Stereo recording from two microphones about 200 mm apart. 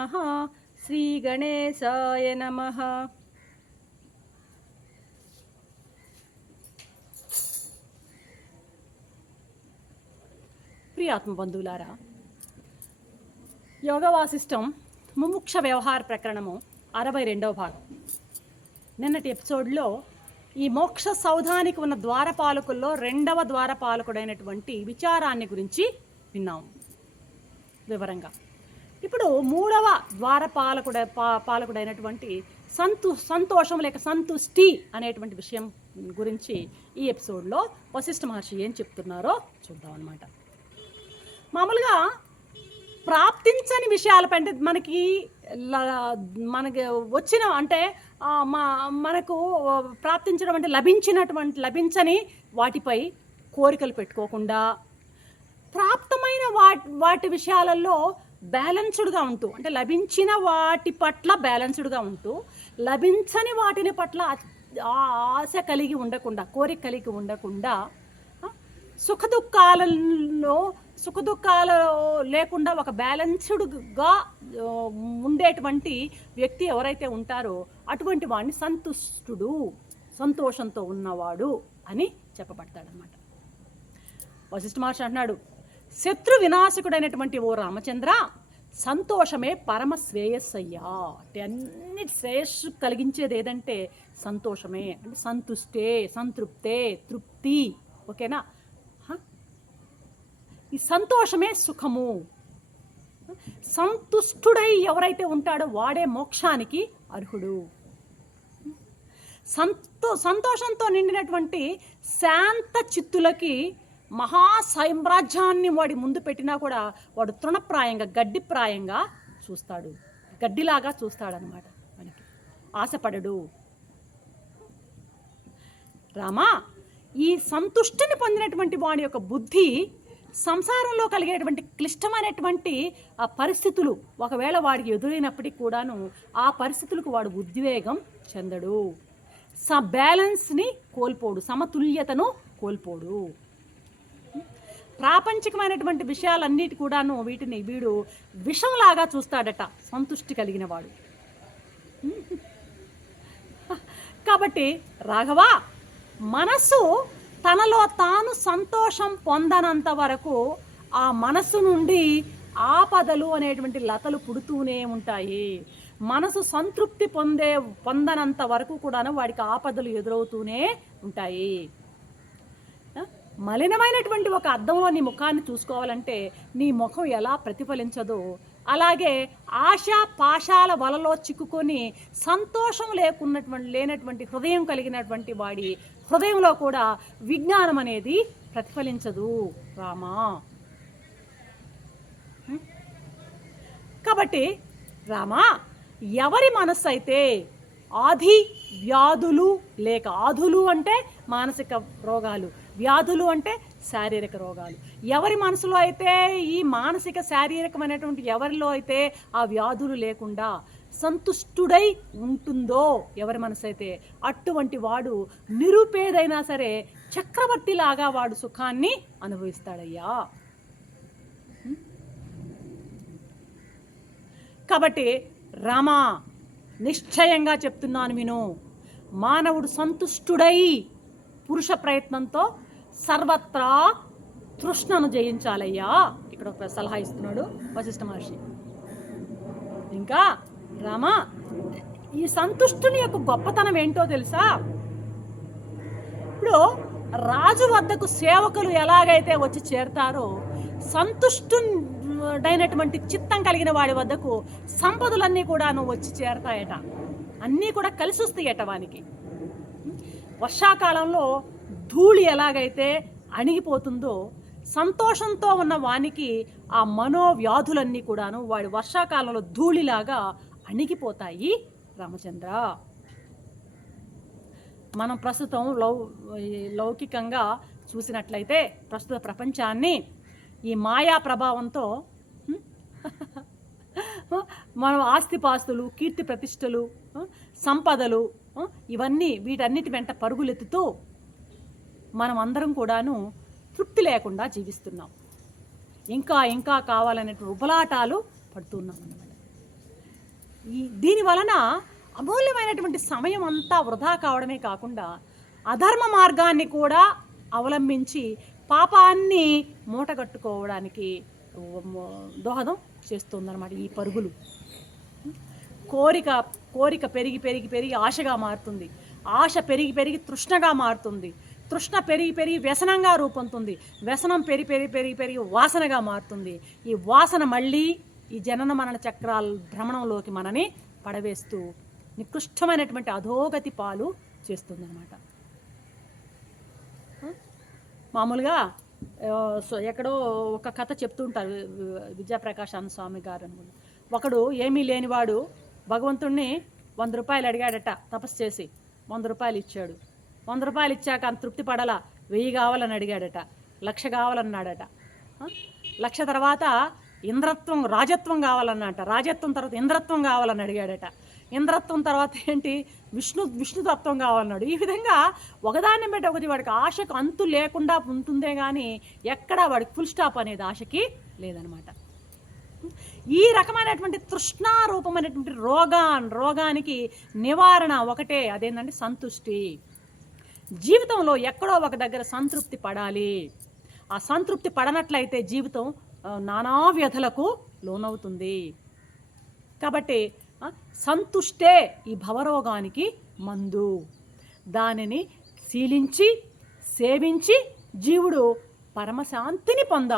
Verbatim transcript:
శ్రీ గణేశాయ నమః. ప్రియాత్మ బంధువులారా, యోగ వాసిష్టం ముముక్ష వ్యవహార ప్రకరణము అరవై రెండవ భాగం. నిన్నటి ఎపిసోడ్లో ఈ మోక్ష సౌధానికి ఉన్న ద్వారపాలకుల్లో రెండవ ద్వారపాలకుడైనటువంటి విచారాన్ని గురించి విన్నాము వివరంగా. ఇప్పుడు మూడవ ద్వారపాలకుడ పా పాలకుడైనటువంటి సంతు సంతోషం లేక సంతుష్టి అనేటువంటి విషయం గురించి ఈ ఎపిసోడ్లో వశిష్ఠ మహర్షి ఏం చెప్తున్నారో చూద్దాం అన్నమాట. మామూలుగా ప్రాప్తించని విషయాలపై అంటే మనకి మనకి వచ్చిన అంటే మా మనకు ప్రాప్తించడం అంటే లభించినటువంటి లభించని వాటిపై కోరికలు పెట్టుకోకుండా ప్రాప్తమైన వాటి వాటి విషయాలలో బ్యాలెన్స్డ్గా ఉంటూ అంటే లభించిన వాటి పట్ల బ్యాలెన్స్డ్గా ఉంటూ లభించని వాటిని పట్ల ఆశ కలిగి ఉండకుండా కోరిక కలిగి ఉండకుండా సుఖదుఖాలలో సుఖదుఖాలు లేకుండా ఒక బ్యాలెన్స్డ్గా ఉండేటువంటి వ్యక్తి ఎవరైతే ఉంటారో అటువంటి వాడిని సంతుష్టుడు, సంతోషంతో ఉన్నవాడు అని చెప్పబడతాడనమాట. వశిష్ఠ మహర్షి అంటున్నాడు, శత్రు వినాశకుడైనటువంటి ఓ రామచంద్ర, సంతోషమే పరమ శ్రేయస్సయ్యా. అంటే అన్ని శ్రేయస్సు కలిగించేది ఏదంటే సంతోషమే, అంటే సంతుష్టే, సంతృప్తే, తృప్తి. ఓకేనా? ఈ సంతోషమే సుఖము. సంతుష్టుడై ఎవరైతే ఉంటాడో వాడే మోక్షానికి అర్హుడు. సంతో సంతోషంతో నిండినటువంటి శాంత చిత్తులకి మహా సామ్రాజ్యాన్ని వాడి ముందు పెట్టినా కూడా వాడు తృణప్రాయంగా గడ్డిప్రాయంగా చూస్తాడు, గడ్డిలాగా చూస్తాడనమాట. మనకి ఆశపడడు. రామా, ఈ సంతుష్టిని పొందినటువంటి వాడి యొక్క బుద్ధి సంసారంలో కలిగేటువంటి క్లిష్టమైనటువంటి ఆ పరిస్థితులు ఒకవేళ వాడికి ఎదురైనప్పటికీ కూడాను ఆ పరిస్థితులకు వాడు ఉద్వేగం చెందడు, స బ్యాలెన్స్ని కోల్పోడు, సమతుల్యతను కోల్పోడు. ప్రాపంచికమైనటువంటి విషయాలన్నిటి కూడాను వీటిని వీడు విషంలాగా చూస్తాడట సంతుష్టి కలిగిన వాడు. కాబట్టి రాఘవ, మనసు తనలో తాను సంతోషం పొందనంత వరకు ఆ మనసు నుండి ఆపదలు అనేటువంటి లతలు పుడుతూనే ఉంటాయి. మనసు సంతృప్తి పొందే పొందనంత వరకు కూడాను వాడికి ఆపదలు ఎదురవుతూనే ఉంటాయి. మలినమైనటువంటి ఒక అద్దంలో నీ ముఖాన్ని చూసుకోవాలంటే నీ ముఖం ఎలా ప్రతిఫలించదో అలాగే ఆశా పాశాల వలలో చిక్కుకొని సంతోషం లేకున్నటువంటి లేనటువంటి హృదయం కలిగినటువంటి వాడి హృదయంలో కూడా విజ్ఞానం అనేది ప్రతిఫలించదు రామా. కాబట్టి రామా, ఎవరి మనస్సు అయితే ఆది వ్యాధులు లేక ఆధులు అంటే మానసిక రోగాలు, వ్యాధులు అంటే శారీరక రోగాలు, ఎవరి మనసులో అయితే ఈ మానసిక శారీరకమైనటువంటి ఎవరిలో అయితే ఆ వ్యాధులు లేకుండా సంతుష్టుడై ఉంటుందో ఎవరి మనసు అయితే, అటువంటి వాడు నిరుపేదైనా సరే చక్రవర్తిలాగా వాడు సుఖాన్ని అనుభవిస్తాడయ్యా. కాబట్టి రామా, నిశ్చయంగా చెప్తున్నాను విను. మానవుడు సంతుష్టుడై పురుష ప్రయత్నంతో సర్వత్రా తృష్ణను జయించాలయ్యా. ఇక్కడ ఒక సలహా ఇస్తున్నాడు వశిష్ఠ మహర్షి. ఇంకా రామా, ఈ సంతుష్టుని యొక్క గొప్పతనం ఏంటో తెలుసా? ఇప్పుడు రాజు వద్దకు సేవకులు ఎలాగైతే వచ్చి చేరతారో, సంతుష్టుడైనటువంటి చిత్తం కలిగిన వాడి వద్దకు సంపదలన్నీ కూడాను వచ్చి చేరతాయట. అన్నీ కూడా కలిసి వస్తాయట వానికి. వర్షాకాలంలో ధూళి ఎలాగైతే అణిగిపోతుందో, సంతోషంతో ఉన్న వానికి ఆ మనోవ్యాధులన్నీ కూడాను వాడి వర్షాకాలంలో ధూళిలాగా అణిగిపోతాయి రామచంద్ర. మనం ప్రస్తుతం లౌ లౌకికంగా చూసినట్లయితే ప్రస్తుత ప్రపంచాన్ని ఈ మాయా ప్రభావంతో మనం ఆస్తిపాస్తులు, కీర్తి ప్రతిష్టలు, సంపదలు, ఇవన్నీ వీటన్నిటి వెంట పరుగులెత్తుతూ మనం అందరం కూడాను తృప్తి లేకుండా జీవిస్తున్నాం. ఇంకా ఇంకా కావాలనే ఉబలాటాలు పడుతున్నాం అన్నమాట. ఈ దీని వలన అమూల్యమైనటువంటి సమయం అంతా వృధా కావడమే కాకుండా అధర్మ మార్గాన్ని కూడా అవలంబించి పాపాన్ని మూటగట్టుకోవడానికి దోహదం చేస్తుందన్నమాట ఈ పరుగులు. కోరిక కోరిక పెరిగి పెరిగి పెరిగి ఆశగా మారుతుంది. ఆశ పెరిగి పెరిగి తృష్ణగా మారుతుంది. తృష్ణ పెరిగి పెరిగి వ్యసనంగా రూపొందుతుంది. వ్యసనం పెరిగి పెరిగి పెరిగి పెరిగి వాసనగా మారుతుంది. ఈ వాసన మళ్ళీ ఈ జనన మరణ చక్రాల భ్రమణంలోకి మనని పడవేస్తూ నికృష్టమైనటువంటి అధోగతి పాలు చేస్తుందన్నమాట. మామూలుగా ఎక్కడో ఒక కథ చెప్తుంటారు విద్యాప్రకాశానంద స్వామి గారు. ఒకడు ఏమీ లేనివాడు భగవంతుణ్ణి వంద రూపాయలు అడిగాడట. తపస్సు చేసి వంద రూపాయలు ఇచ్చాడు. వంద రూపాయలు ఇచ్చాక అంత తృప్తి పడాలా, వెయ్యి కావాలని అడిగాడట. లక్ష కావాలన్నాడట. లక్ష తర్వాత ఇంద్రత్వం రాజత్వం కావాలన్నట. రాజత్వం తర్వాత ఇంద్రత్వం కావాలని అడిగాడట. ఇంద్రత్వం తర్వాత ఏంటి, విష్ణు విష్ణుతత్వం కావాలన్నాడు. ఈ విధంగా ఒకదాన్ని బట్టి ఒకటి వాడికి ఆశకు అంతు లేకుండా ఉంటుందే కానీ ఎక్కడా వాడికి ఫుల్ స్టాప్ అనేది ఆశకి లేదనమాట. ఈ రకమైనటువంటి తృష్ణారూపమైనటువంటి రోగా రోగానికి నివారణ ఒకటే, అదేంటంటే సంతుష్టి. జీవితంలో ఎక్కడో ఒక దగ్గర సంతృప్తి పడాలి. ఆ సంతృప్తి పడనట్లయితే జీవితం నానా వ్యధలకు లోనవుతుంది. కాబట్టి సంతుష్టే ఈ భవరోగానికి మందు. దానిని శీలించి సేవించి జీవుడు పరమశాంతిని పొందాలి.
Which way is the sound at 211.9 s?
5° right (ahead or behind).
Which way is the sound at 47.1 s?
5° right (ahead or behind).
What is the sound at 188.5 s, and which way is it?
A woman's voice, 5° right (ahead or behind).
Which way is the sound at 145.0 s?
5° right (ahead or behind).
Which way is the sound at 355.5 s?
50° left (ahead or behind).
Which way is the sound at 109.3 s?
5° right (ahead or behind).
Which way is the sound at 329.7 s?
5° right (ahead or behind).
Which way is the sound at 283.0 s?
5° right (ahead or behind).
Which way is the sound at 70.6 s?
5° right (ahead or behind).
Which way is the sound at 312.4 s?
5° right (ahead or behind).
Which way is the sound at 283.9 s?
5° right (ahead or behind).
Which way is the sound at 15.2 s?
Centre (ahead or behind).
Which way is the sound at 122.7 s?
5° right (ahead or behind).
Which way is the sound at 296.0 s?
5° right (ahead or behind).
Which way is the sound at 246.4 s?
5° right (ahead or behind).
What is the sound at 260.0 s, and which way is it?
A woman's voice, 5° right (ahead or behind).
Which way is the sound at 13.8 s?
10° right (ahead or behind).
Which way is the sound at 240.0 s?
Centre (ahead or behind).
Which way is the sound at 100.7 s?
5° right (ahead or behind).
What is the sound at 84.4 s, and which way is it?
A woman's voice, 5° right (ahead or behind).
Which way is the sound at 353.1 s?
5° right (ahead or behind).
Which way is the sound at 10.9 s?
Centre (ahead or behind).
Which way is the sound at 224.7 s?
5° right (ahead or behind).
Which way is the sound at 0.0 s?
5° right (ahead or behind).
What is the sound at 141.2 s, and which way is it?
A woman's voice, 5° right (ahead or behind).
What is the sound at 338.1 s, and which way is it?
Speech, 5° right (ahead or behind).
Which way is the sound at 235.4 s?
5° right (ahead or behind).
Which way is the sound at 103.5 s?
5° right (ahead or behind).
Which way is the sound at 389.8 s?
5° right (ahead or behind).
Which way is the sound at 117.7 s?
5° right (ahead or behind).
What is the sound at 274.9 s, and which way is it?
A woman's voice, centre (ahead or behind).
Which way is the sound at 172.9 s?
10° right (ahead or behind).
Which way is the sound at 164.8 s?
10° right (ahead or behind).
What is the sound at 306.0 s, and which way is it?
A woman's voice, 5° right (ahead or behind).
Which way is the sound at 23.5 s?
5° right (ahead or behind).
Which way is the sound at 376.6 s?
5° right (ahead or behind).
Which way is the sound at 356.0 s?
5° right (ahead or behind).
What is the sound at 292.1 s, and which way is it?
A woman's voice, 5° right (ahead or behind).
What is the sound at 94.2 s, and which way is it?
A woman's voice, 10° right (ahead or behind).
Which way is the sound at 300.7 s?
5° right (ahead or behind).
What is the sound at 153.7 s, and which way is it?
A woman's voice, 5° right (ahead or behind).